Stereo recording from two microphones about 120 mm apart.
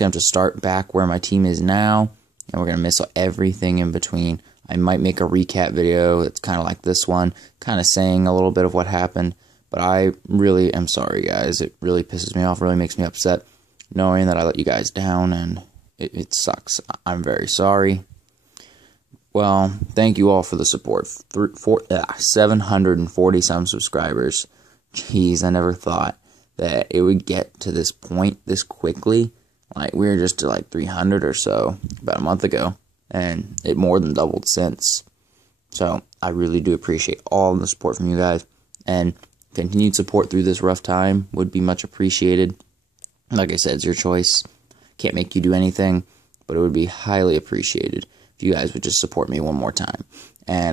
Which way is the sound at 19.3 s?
35° right (ahead or behind).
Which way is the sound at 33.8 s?
30° right (ahead or behind).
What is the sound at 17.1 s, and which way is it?
Speech, 35° right (ahead or behind).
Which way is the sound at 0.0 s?
30° right (ahead or behind).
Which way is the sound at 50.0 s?
20° right (ahead or behind).